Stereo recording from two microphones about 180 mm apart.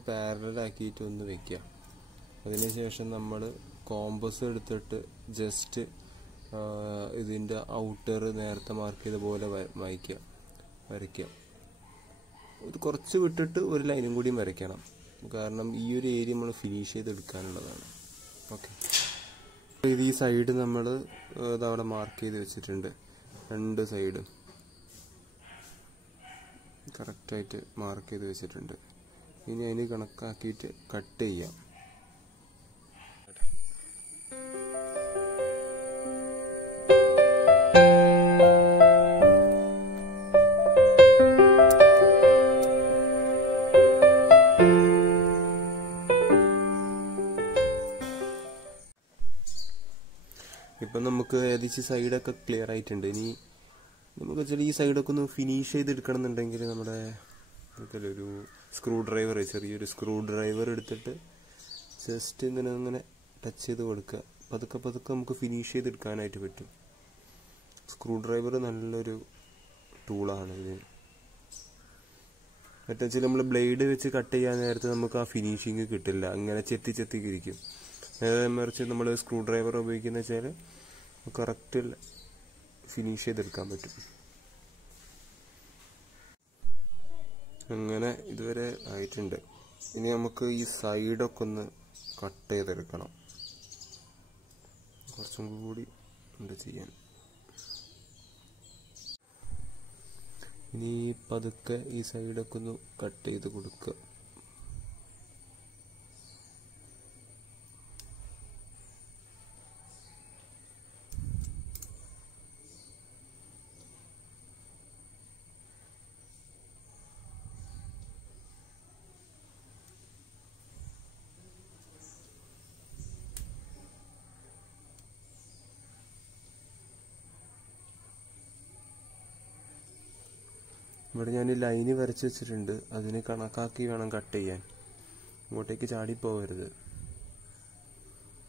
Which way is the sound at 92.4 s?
20° right (ahead or behind).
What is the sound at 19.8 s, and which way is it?
Speech, 25° right (ahead or behind).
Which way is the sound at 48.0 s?
Centre (ahead or behind).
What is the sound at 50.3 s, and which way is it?
Speech, 15° right (ahead or behind).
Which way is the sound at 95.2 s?
15° right (ahead or behind).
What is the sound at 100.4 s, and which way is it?
Speech, 25° right (ahead or behind).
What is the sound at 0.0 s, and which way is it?
Speech, 25° right (ahead or behind).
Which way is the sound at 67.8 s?
15° right (ahead or behind).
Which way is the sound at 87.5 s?
10° right (ahead or behind).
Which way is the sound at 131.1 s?
15° right (ahead or behind).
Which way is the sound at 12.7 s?
25° right (ahead or behind).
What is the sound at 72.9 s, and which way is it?
Speech, 15° right (ahead or behind).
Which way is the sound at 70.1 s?
20° right (ahead or behind).